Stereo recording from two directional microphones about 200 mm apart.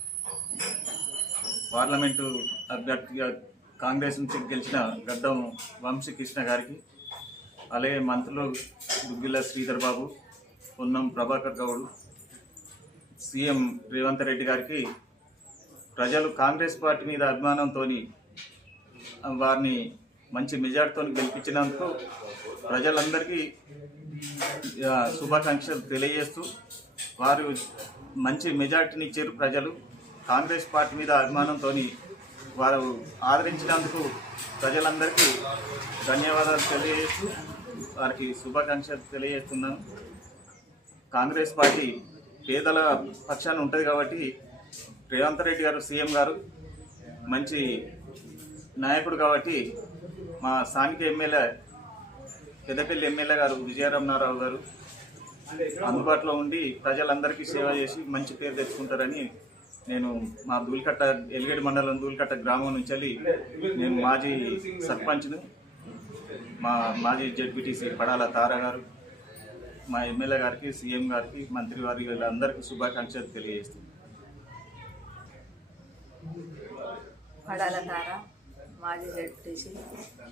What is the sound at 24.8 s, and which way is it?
A man's voice, 20° left (ahead or behind).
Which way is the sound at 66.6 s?
15° left (ahead or behind).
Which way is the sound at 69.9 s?
15° left (ahead or behind).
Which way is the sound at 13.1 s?
15° left (ahead or behind).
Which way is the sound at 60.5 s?
15° left (ahead or behind).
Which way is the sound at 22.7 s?
15° left (ahead or behind).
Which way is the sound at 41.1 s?
15° left (ahead or behind).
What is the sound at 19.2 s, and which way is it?
A man's voice, 15° left (ahead or behind).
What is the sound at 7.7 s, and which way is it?
A man's voice, 15° left (ahead or behind).